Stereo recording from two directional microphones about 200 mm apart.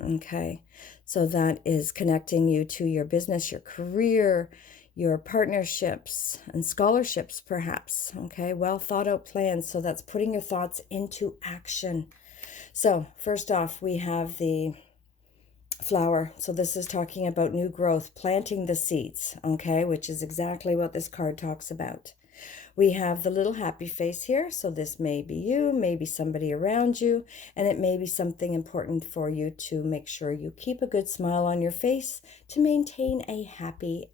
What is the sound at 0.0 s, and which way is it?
A woman's voice, 40° left (ahead or behind).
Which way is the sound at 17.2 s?
35° left (ahead or behind).